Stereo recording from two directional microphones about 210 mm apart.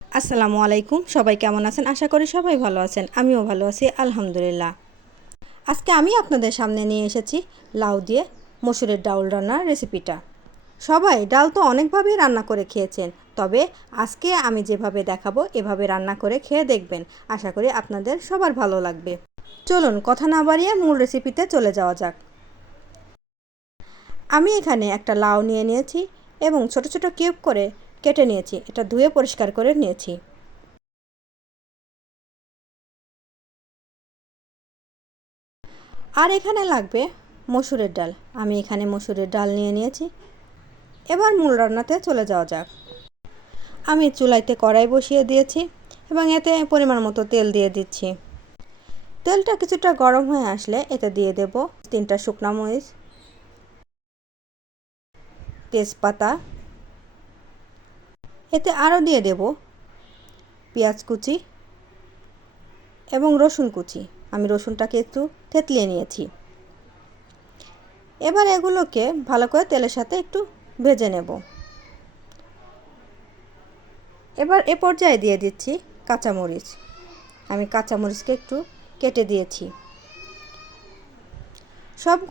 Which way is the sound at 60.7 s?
20° right (ahead or behind).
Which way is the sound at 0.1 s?
40° right (ahead or behind).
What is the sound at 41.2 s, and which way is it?
A woman's voice, 15° right (ahead or behind).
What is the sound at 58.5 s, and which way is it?
A woman's voice, 20° right (ahead or behind).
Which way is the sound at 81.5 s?
15° right (ahead or behind).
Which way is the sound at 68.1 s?
20° right (ahead or behind).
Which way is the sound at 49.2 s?
20° right (ahead or behind).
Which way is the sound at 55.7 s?
20° right (ahead or behind).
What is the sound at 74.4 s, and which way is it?
A woman's voice, 20° right (ahead or behind).